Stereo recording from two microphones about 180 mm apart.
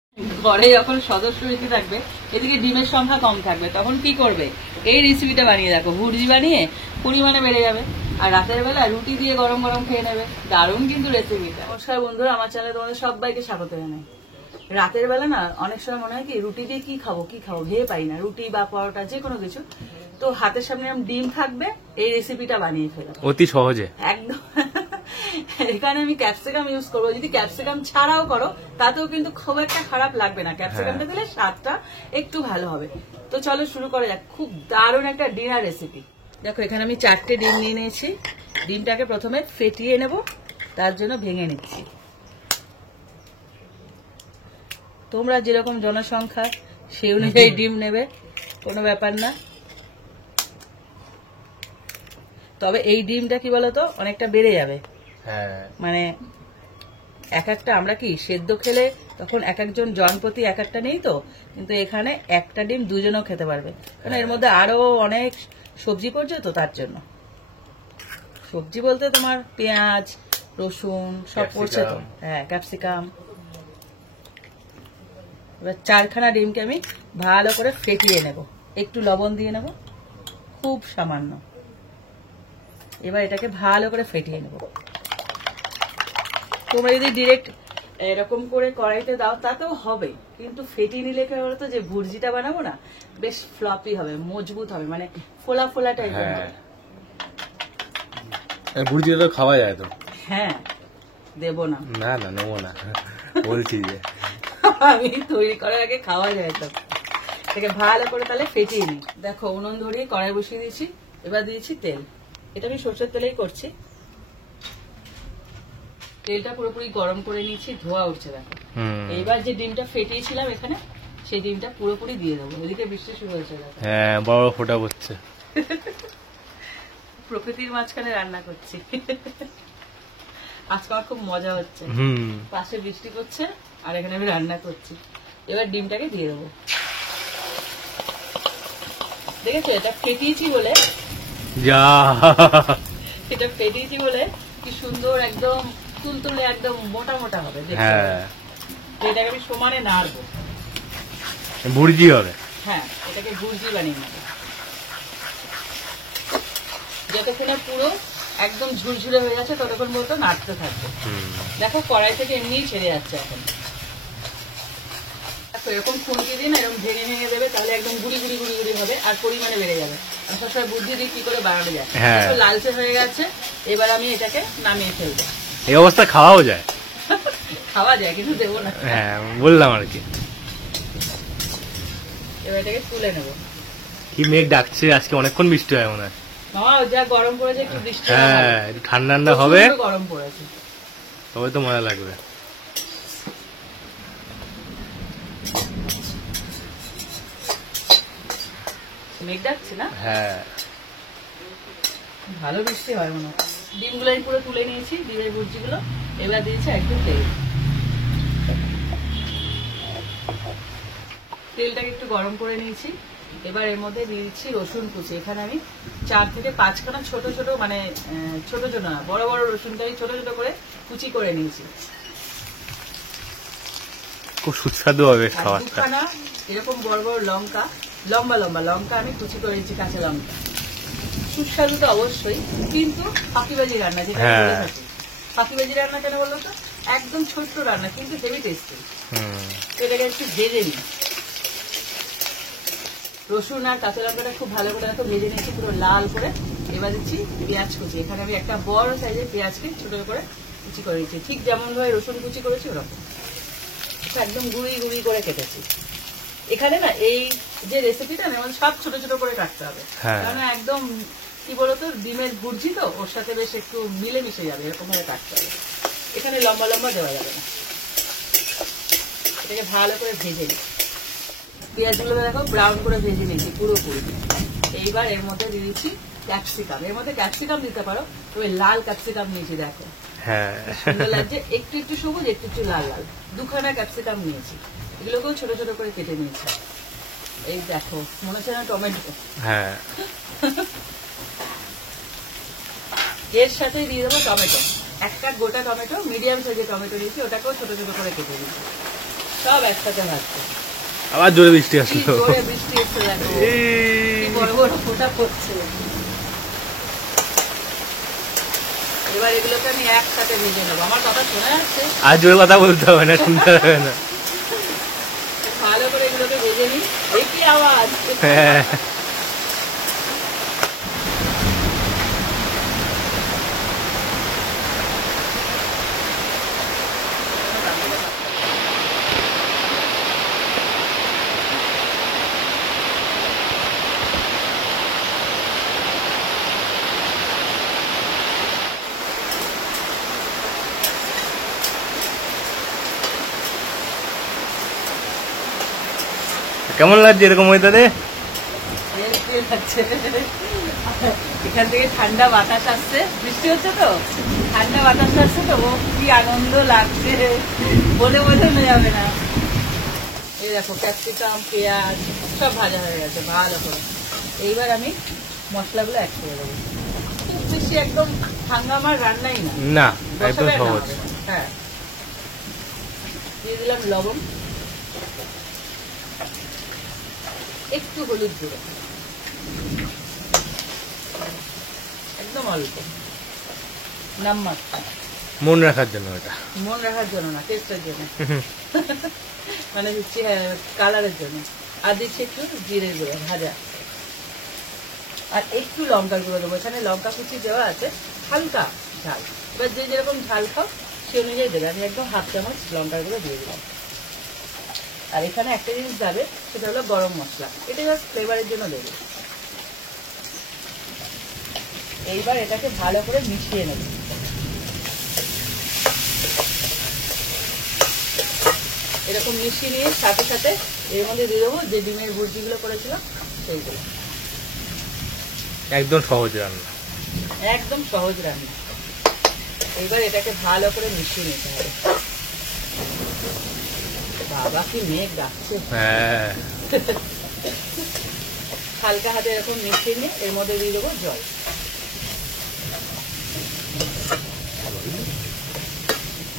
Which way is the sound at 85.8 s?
Centre (ahead or behind).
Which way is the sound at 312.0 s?
Centre (ahead or behind).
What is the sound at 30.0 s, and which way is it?
A woman's voice, 20° left (ahead or behind).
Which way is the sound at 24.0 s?
15° left (ahead or behind).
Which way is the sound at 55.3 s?
20° right (ahead or behind).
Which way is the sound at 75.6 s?
65° left (ahead or behind).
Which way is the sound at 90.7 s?
15° left (ahead or behind).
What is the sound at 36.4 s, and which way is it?
Speech, 65° left (ahead or behind).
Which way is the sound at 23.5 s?
5° right (ahead or behind).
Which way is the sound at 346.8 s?
5° right (ahead or behind).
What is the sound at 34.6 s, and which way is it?
A woman's voice, 15° left (ahead or behind).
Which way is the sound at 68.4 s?
65° left (ahead or behind).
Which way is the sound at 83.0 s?
60° left (ahead or behind).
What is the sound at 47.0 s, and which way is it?
A woman's voice, 60° left (ahead or behind).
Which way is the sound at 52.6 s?
60° left (ahead or behind).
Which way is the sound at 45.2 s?
60° left (ahead or behind).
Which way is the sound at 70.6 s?
60° left (ahead or behind).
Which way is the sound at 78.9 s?
55° left (ahead or behind).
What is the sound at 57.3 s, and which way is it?
A woman's voice, 65° left (ahead or behind).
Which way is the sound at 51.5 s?
5° left (ahead or behind).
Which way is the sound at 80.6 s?
60° left (ahead or behind).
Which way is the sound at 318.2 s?
Centre (ahead or behind).